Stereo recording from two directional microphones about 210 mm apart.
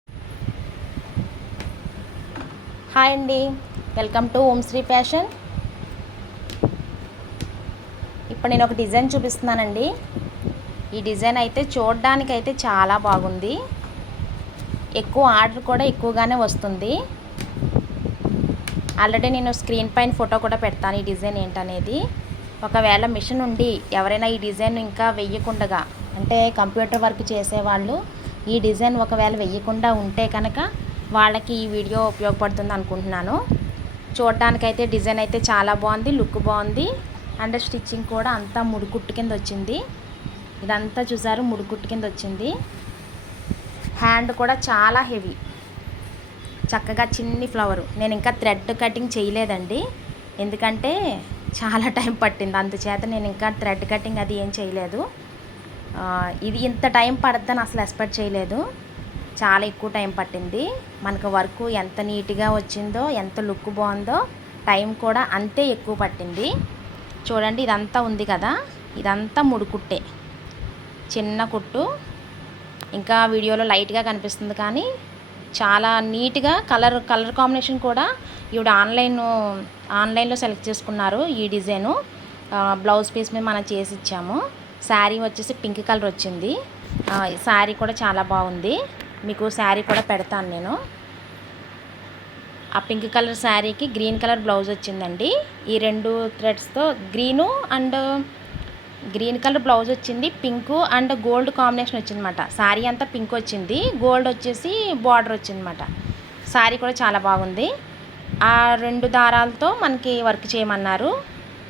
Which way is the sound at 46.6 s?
10° left (ahead or behind).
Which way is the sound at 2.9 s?
10° right (ahead or behind).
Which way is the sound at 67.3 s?
Centre (ahead or behind).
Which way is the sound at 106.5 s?
Centre (ahead or behind).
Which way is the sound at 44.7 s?
15° left (ahead or behind).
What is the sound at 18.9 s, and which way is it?
A woman's voice, 5° right (ahead or behind).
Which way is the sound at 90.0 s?
15° right (ahead or behind).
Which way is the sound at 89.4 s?
Centre (ahead or behind).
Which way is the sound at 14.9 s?
10° right (ahead or behind).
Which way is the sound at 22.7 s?
5° right (ahead or behind).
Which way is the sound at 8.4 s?
10° right (ahead or behind).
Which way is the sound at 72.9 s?
5° right (ahead or behind).